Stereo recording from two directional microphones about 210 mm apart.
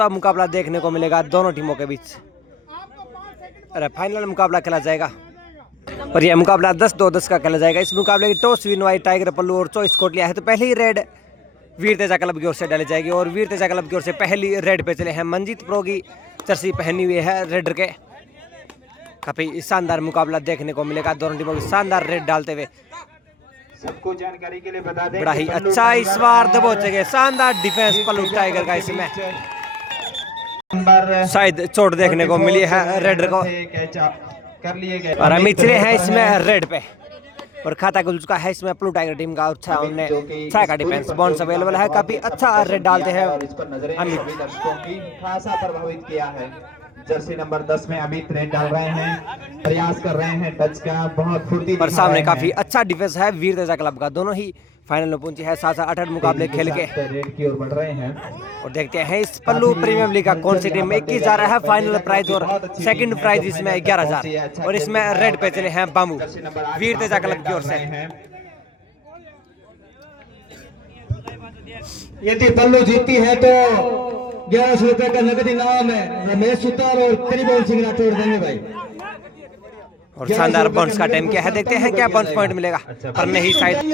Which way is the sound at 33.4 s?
45° right (ahead or behind).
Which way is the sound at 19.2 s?
Centre (ahead or behind).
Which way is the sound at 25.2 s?
Centre (ahead or behind).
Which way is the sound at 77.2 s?
15° left (ahead or behind).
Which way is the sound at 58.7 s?
10° left (ahead or behind).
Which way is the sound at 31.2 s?
Centre (ahead or behind).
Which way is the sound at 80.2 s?
Centre (ahead or behind).